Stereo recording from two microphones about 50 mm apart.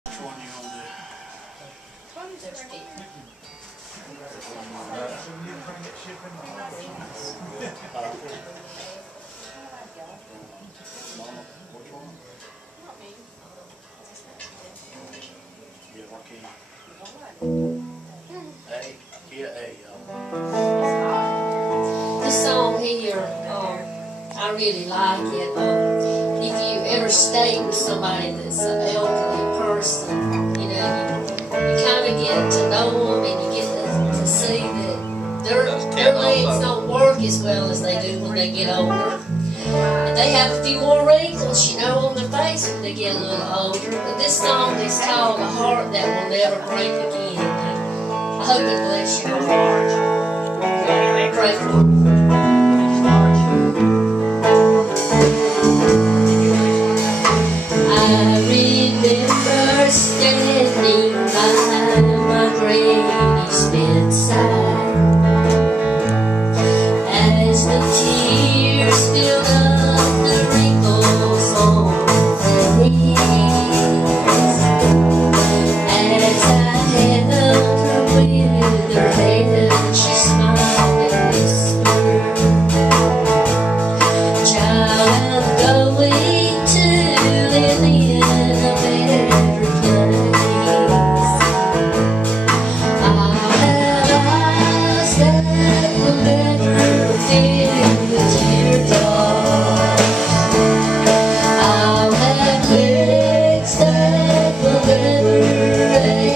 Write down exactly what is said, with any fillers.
Which one you want to do? One's ready. Not me. Yeah, what key? A, key of A, y'all. This song here, um, I really like it. Um, if you ever stay with somebody that's an elderly person, you know, you, you kind of get to know them and you get to, to see that their, their legs don't work as well as they do when they get older. And they have a few more wrinkles, you know, on their face when they get a little older. But this song is called A Heart That Will Never Break Again. I hope it bless your heart. Pray for it. I remember standing by my granny's bedside as the tears filled up the wrinkles on her face, as I held her with her hand, she smiled and whispered, "Child, I'm going to live in a better place. I'll have eyes that will never fill with teardrops. I'll have legs that will never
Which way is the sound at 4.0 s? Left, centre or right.
Centre.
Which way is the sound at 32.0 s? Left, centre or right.
Centre.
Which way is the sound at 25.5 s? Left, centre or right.
Centre.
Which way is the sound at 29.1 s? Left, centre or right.
Centre.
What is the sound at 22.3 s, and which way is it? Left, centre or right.
Music, centre.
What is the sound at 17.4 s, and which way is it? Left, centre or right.
Speech, centre.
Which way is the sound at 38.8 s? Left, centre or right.
Centre.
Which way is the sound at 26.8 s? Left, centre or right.
Left.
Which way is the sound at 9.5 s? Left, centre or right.
Centre.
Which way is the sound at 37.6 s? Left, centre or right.
Centre.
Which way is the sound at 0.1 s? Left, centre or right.
Centre.